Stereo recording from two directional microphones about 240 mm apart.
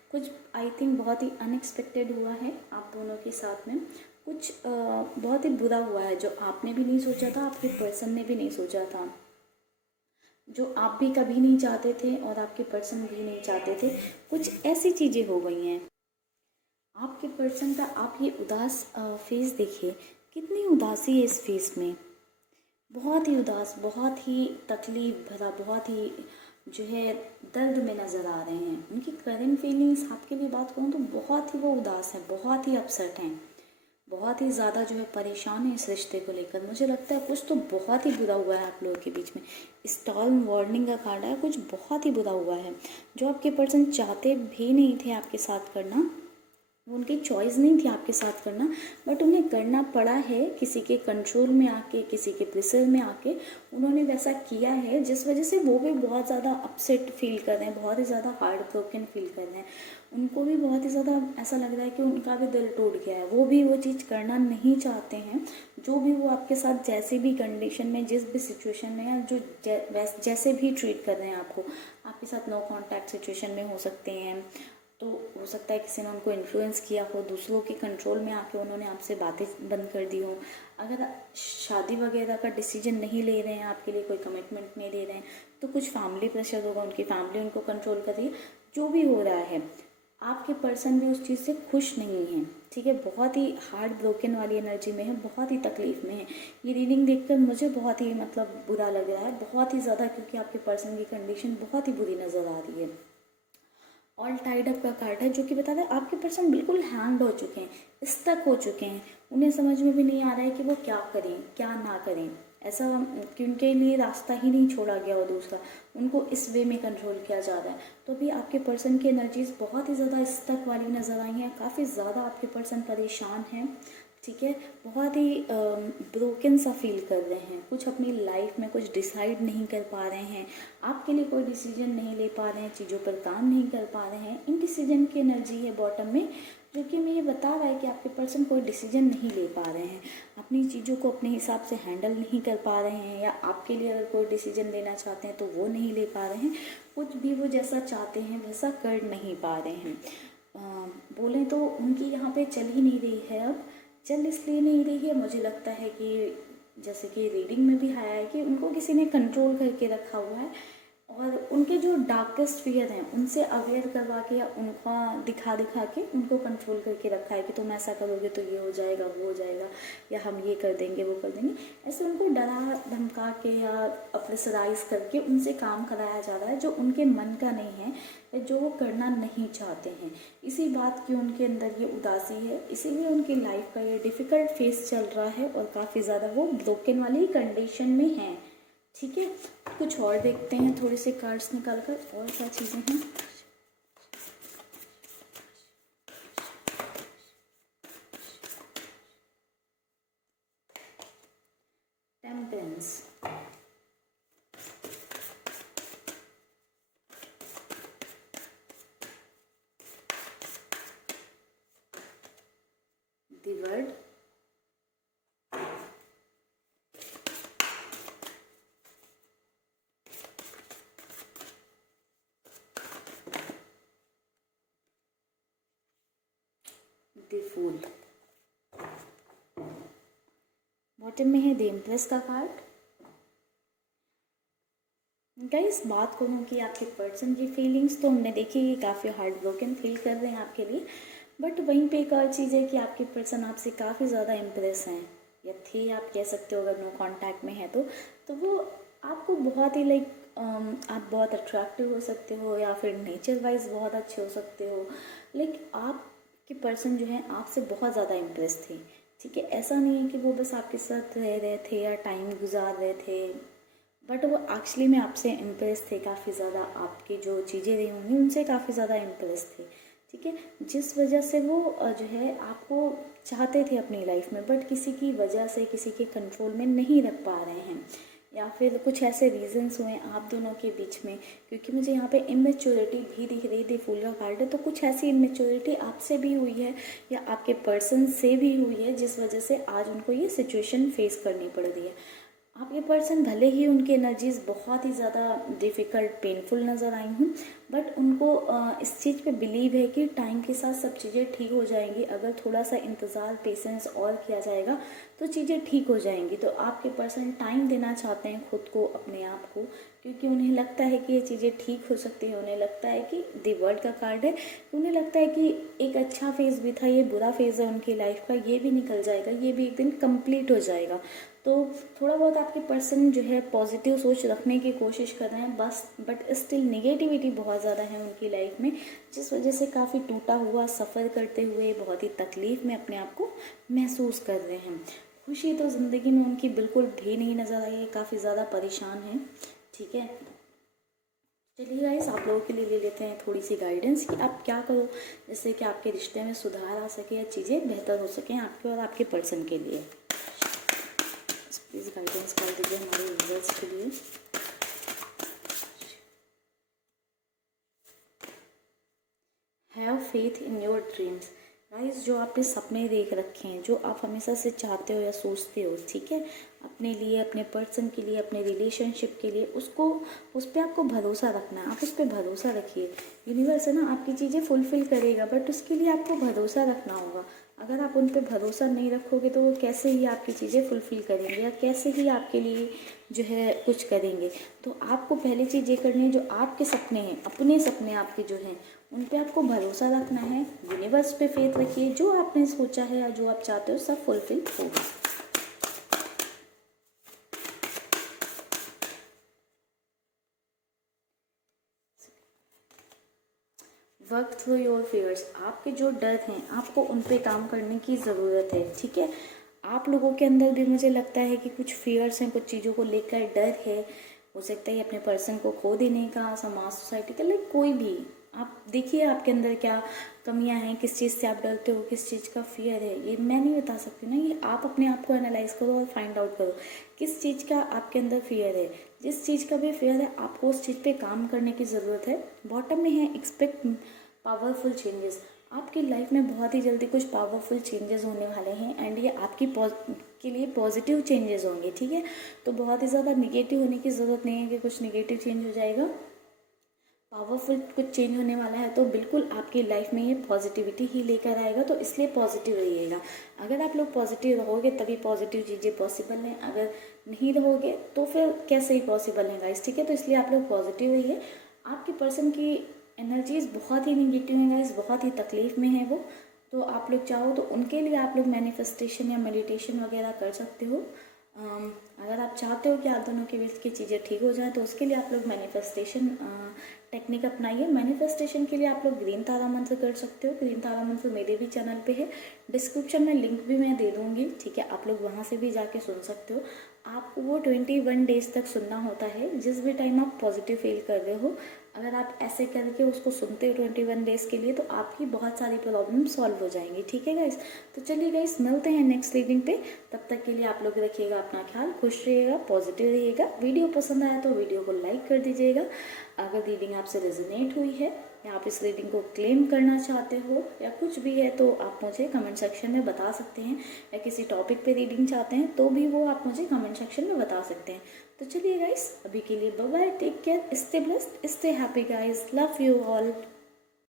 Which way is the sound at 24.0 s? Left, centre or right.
Right.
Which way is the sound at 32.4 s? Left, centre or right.
Right.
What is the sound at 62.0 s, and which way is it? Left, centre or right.
Speech, right.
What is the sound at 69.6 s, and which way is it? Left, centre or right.
A woman's voice, right.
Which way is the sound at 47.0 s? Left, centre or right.
Right.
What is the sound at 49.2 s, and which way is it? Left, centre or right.
A woman's voice, right.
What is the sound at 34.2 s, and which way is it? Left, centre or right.
A woman's voice, right.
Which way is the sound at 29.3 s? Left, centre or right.
Right.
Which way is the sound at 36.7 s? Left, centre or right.
Right.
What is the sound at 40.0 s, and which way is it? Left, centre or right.
A woman's voice, right.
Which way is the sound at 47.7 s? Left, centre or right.
Right.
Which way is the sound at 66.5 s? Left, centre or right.
Right.